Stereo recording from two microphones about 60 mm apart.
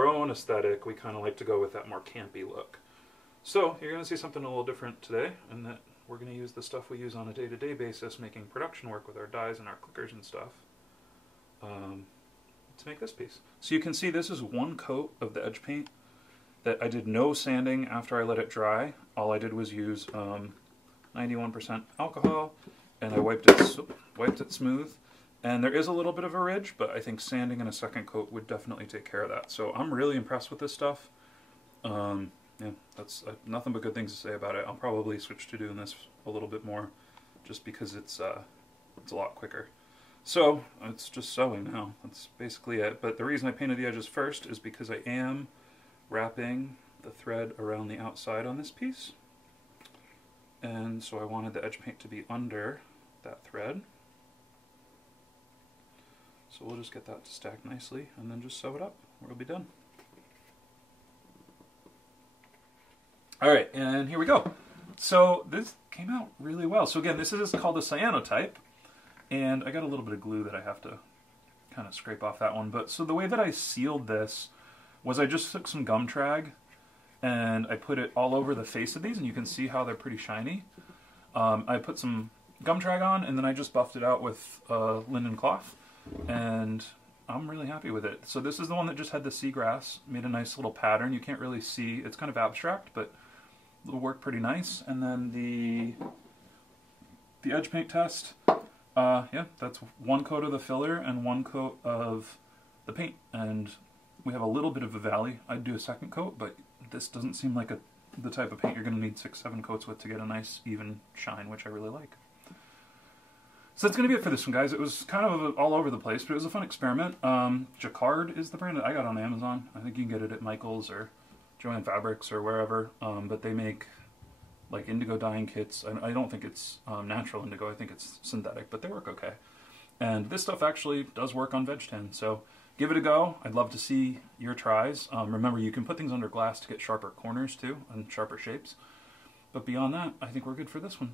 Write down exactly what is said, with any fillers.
our own aesthetic, we kind of like to go with that more campy look. So you're going to see something a little different today, and that we're going to use the stuff we use on a day-to-day basis making production work with our dies and our clickers and stuff um, to make this piece. So you can see this is one coat of the edge paint that I did no sanding after I let it dry. All I did was use um, ninety-one percent alcohol, and I wiped it, wiped it smooth. And there is a little bit of a ridge, but I think sanding and a second coat would definitely take care of that. So I'm really impressed with this stuff. Um, yeah, that's uh, nothing but good things to say about it. I'll probably switch to doing this a little bit more, just because it's uh, it's a lot quicker. So it's just sewing now. That's basically it. But the reason I painted the edges first is because I am wrapping the thread around the outside on this piece, and so I wanted the edge paint to be under that thread. So we'll just get that to stack nicely and then just sew it up. We'll be done. Alright, and here we go. So this came out really well. So again, this is called the cyanotype, and I got a little bit of glue that I have to kind of scrape off that one. But so the way that I sealed this was I just took some gum trag and I put it all over the face of these, and you can see how they're pretty shiny. Um, I put some gum trag on, and then I just buffed it out with uh, linen cloth, and I'm really happy with it. So this is the one that just had the seagrass, made a nice little pattern. You can't really see, it's kind of abstract, but it'll work pretty nice. And then the the edge paint test, uh, yeah, that's one coat of the filler and one coat of the paint, and we have a little bit of a valley. I'd do a second coat, but this doesn't seem like a the type of paint you're going to need six, seven coats with to get a nice even shine, which I really like. So that's going to be it for this one, guys. It was kind of all over the place, but it was a fun experiment. Um, Jacquard is the brand that I got on Amazon. I think you can get it at Michael's or Joanne Fabrics or wherever, um, but they make like indigo dyeing kits. I, I don't think it's um, natural indigo, I think it's synthetic, but they work okay. And this stuff actually does work on veg tan, so give it a go. I'd love to see your tries. Um, remember, you can put things under glass to get sharper corners too, and sharper shapes. But beyond that, I think we're good for this one.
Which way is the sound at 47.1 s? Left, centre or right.
Centre.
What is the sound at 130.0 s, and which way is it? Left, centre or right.
Speech, right.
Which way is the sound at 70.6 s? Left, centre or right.
Centre.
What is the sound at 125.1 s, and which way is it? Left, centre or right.
Speech, right.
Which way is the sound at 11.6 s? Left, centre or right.
Centre.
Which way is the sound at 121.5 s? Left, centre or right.
Right.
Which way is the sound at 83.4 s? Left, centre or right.
Right.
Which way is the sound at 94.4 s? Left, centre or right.
Right.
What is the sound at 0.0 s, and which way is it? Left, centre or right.
Speech, centre.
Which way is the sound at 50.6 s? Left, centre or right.
Centre.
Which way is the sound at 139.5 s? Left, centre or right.
Right.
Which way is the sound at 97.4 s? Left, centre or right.
Right.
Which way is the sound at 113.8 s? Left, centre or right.
Right.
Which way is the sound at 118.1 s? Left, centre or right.
Centre.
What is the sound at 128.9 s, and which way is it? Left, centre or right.
Speech, centre.